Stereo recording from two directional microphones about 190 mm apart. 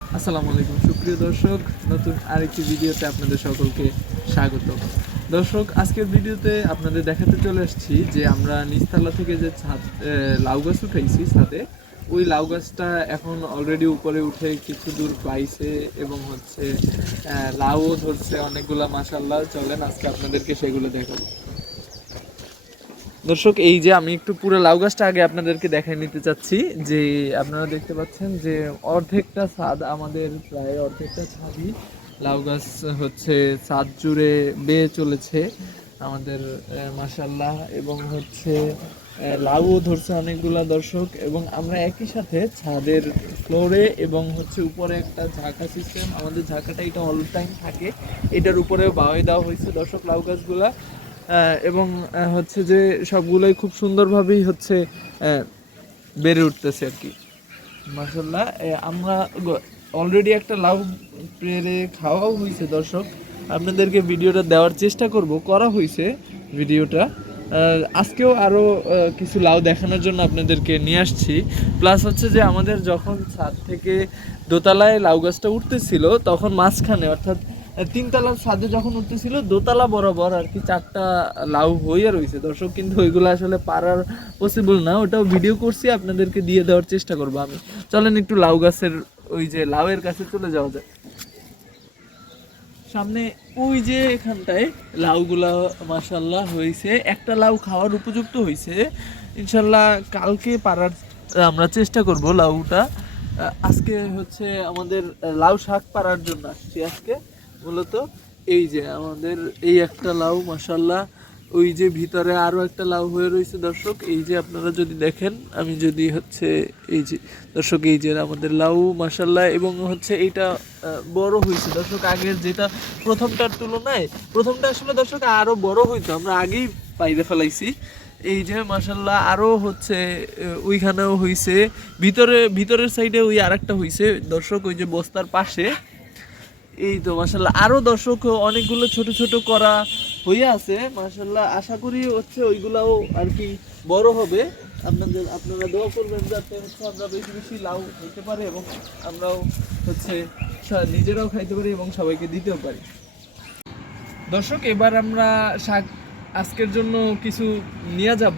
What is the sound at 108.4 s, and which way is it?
Speech, 20° right (ahead or behind).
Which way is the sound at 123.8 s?
15° left (ahead or behind).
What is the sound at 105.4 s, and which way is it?
Speech, 10° left (ahead or behind).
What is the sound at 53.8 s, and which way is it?
Speech, 25° left (ahead or behind).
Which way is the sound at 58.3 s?
35° right (ahead or behind).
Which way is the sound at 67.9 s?
50° right (ahead or behind).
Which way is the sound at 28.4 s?
5° left (ahead or behind).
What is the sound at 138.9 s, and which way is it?
Speech, 25° left (ahead or behind).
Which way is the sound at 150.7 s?
45° left (ahead or behind).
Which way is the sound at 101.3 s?
25° left (ahead or behind).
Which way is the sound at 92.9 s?
35° left (ahead or behind).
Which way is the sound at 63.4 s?
35° right (ahead or behind).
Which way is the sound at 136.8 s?
10° left (ahead or behind).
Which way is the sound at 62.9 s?
25° right (ahead or behind).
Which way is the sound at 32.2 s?
35° left (ahead or behind).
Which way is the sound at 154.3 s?
65° right (ahead or behind).